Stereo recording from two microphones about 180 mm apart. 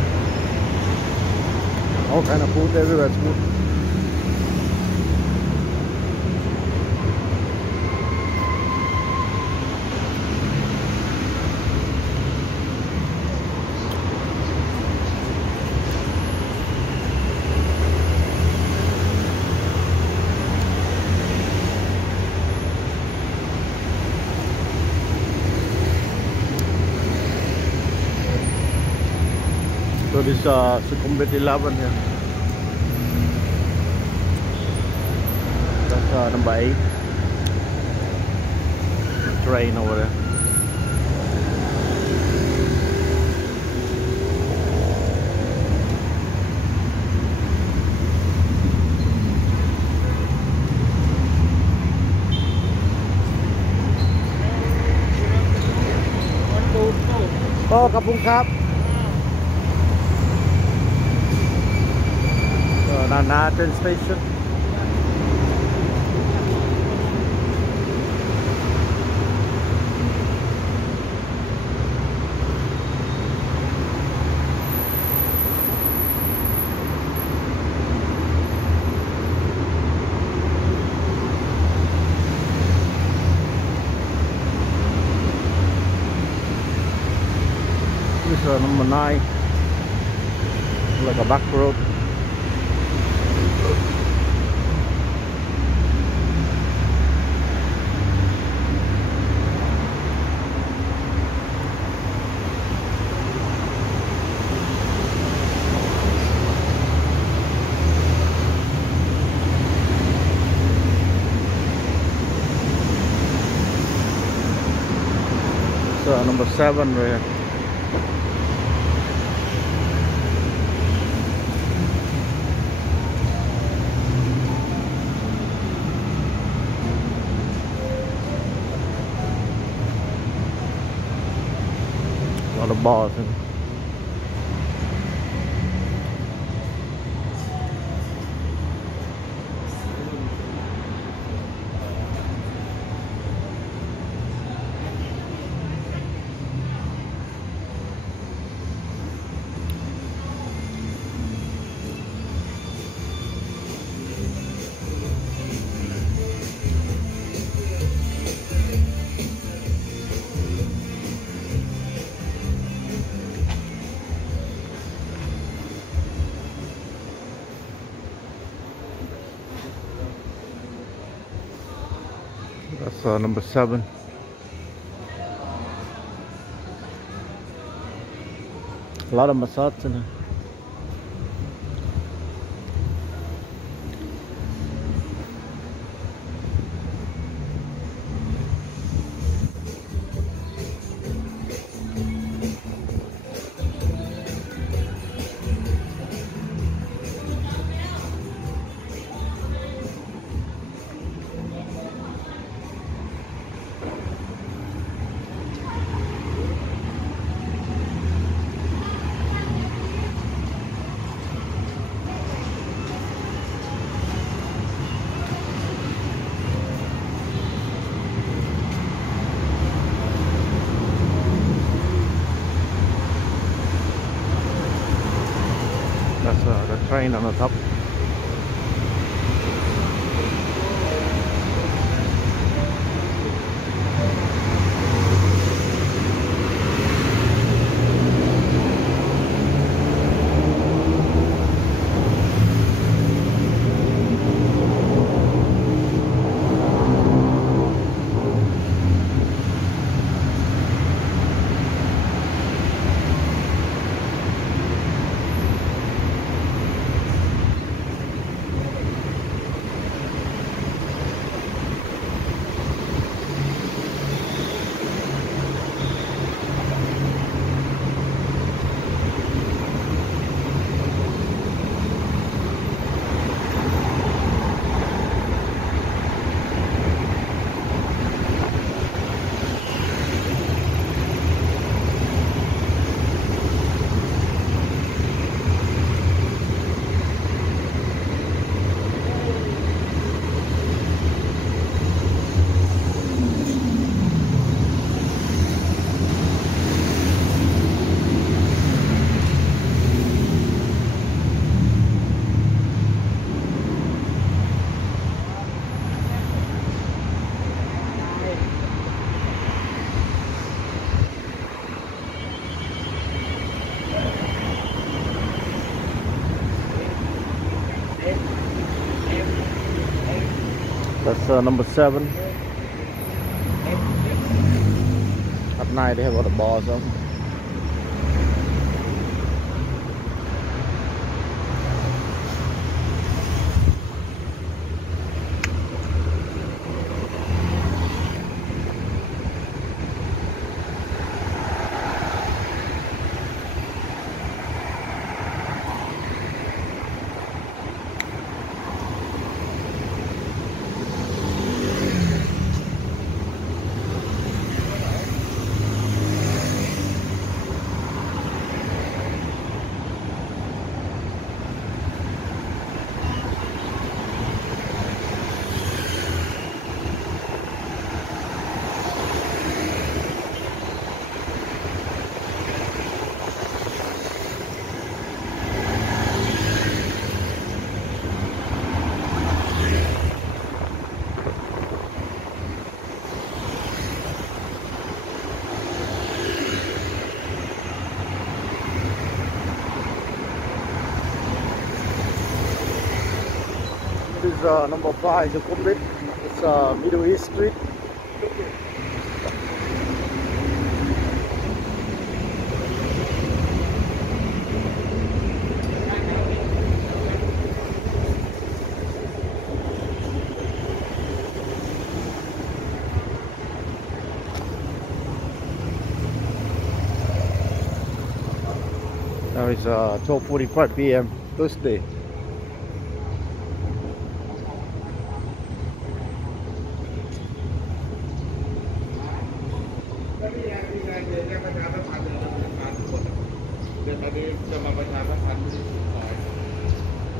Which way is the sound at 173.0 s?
Centre (ahead or behind).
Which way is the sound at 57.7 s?
20° left (ahead or behind).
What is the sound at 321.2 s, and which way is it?
Speech, 10° right (ahead or behind).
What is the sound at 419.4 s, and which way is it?
Speech, 10° left (ahead or behind).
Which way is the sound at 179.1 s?
20° right (ahead or behind).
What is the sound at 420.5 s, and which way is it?
Speech, 5° left (ahead or behind).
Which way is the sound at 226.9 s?
5° right (ahead or behind).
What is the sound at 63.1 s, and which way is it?
Speech, 15° left (ahead or behind).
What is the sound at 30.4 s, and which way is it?
Speech, 10° right (ahead or behind).